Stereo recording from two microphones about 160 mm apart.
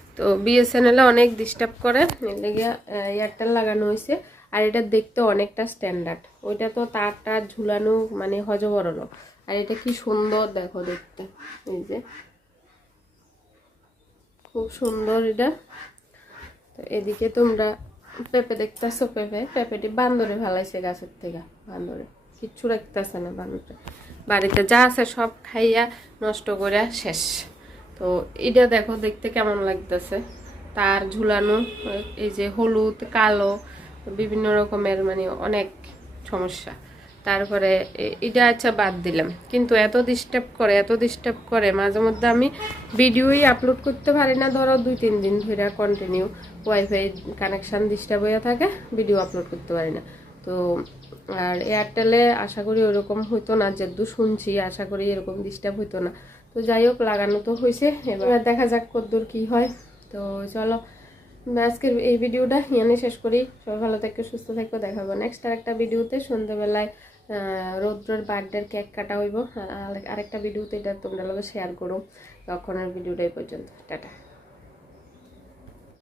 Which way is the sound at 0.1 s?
5° left (ahead or behind).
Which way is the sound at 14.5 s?
15° left (ahead or behind).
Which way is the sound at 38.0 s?
10° left (ahead or behind).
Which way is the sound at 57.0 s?
15° left (ahead or behind).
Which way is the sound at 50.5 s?
15° left (ahead or behind).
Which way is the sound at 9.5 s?
25° left (ahead or behind).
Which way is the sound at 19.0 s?
20° left (ahead or behind).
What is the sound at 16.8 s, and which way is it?
Speech, 15° left (ahead or behind).